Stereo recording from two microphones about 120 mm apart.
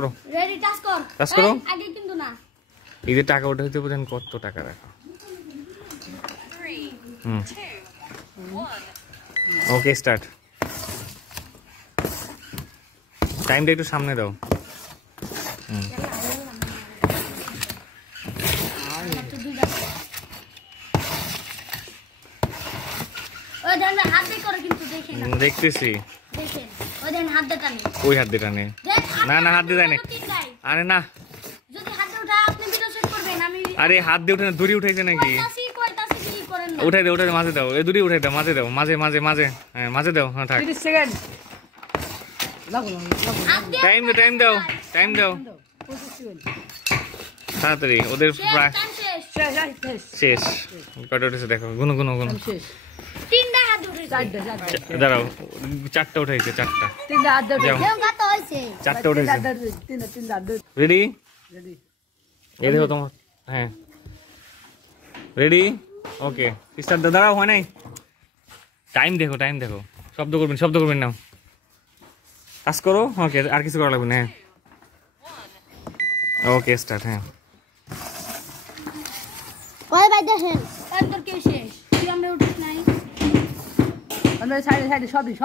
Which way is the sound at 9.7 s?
25° left (ahead or behind).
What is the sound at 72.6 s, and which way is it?
Speech, 25° left (ahead or behind).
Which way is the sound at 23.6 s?
40° right (ahead or behind).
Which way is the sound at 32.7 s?
20° left (ahead or behind).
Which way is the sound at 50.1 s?
25° left (ahead or behind).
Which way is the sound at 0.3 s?
35° right (ahead or behind).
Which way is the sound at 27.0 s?
40° right (ahead or behind).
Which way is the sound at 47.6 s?
25° left (ahead or behind).